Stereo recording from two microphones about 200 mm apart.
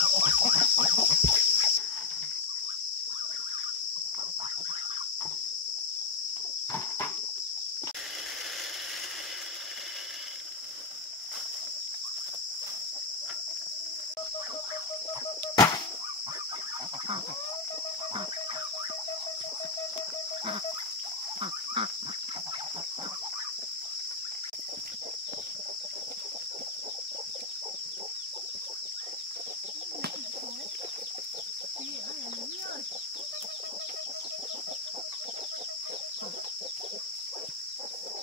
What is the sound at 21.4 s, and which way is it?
Cricket, 25° right (ahead or behind).